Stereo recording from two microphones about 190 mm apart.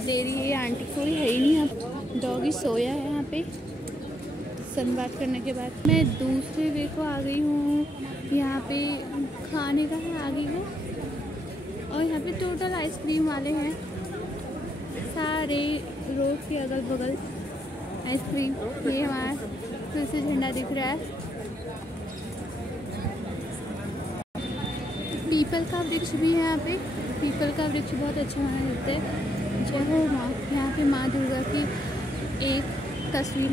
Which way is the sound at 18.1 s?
15° left (ahead or behind).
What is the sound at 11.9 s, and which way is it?
A woman's voice, 25° left (ahead or behind).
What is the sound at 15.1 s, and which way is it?
A woman's voice, 25° left (ahead or behind).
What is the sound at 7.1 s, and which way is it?
A woman's voice, 10° left (ahead or behind).